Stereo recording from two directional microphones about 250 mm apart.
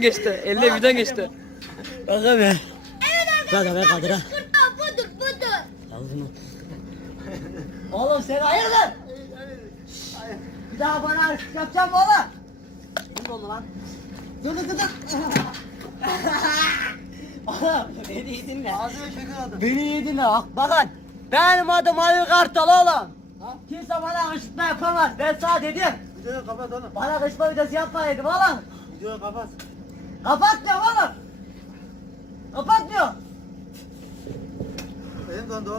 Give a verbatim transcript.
geçti. Elle birden geçti. Bak abi. Evet arkadaşlar. Bak abi kaldır. Budur budur. Aldın o. Oğlum sen hayırdır? Bir daha bana hareket yapacağım oğlum. Ne oldu lan? Dur dur dur. Oğlum beni yedin ne? Ağzıma şeker aldım. Beni yedin ne? Bakın. Benim adım Ali Kartal oğlum. Ha? Kimse bana kışkırtma yapamaz. Ben sana dedim. Videoyu kapat oğlum. Bana kışkırtma videosu yapma dedim oğlum. Videoyu kapat. Kapatmıyor oğlum. Kapatmıyor. Benim dondu oğlum.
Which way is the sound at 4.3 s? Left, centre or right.
Left.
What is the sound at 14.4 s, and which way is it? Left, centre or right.
Laughter, left.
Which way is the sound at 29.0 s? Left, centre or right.
Centre.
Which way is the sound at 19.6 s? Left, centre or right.
Left.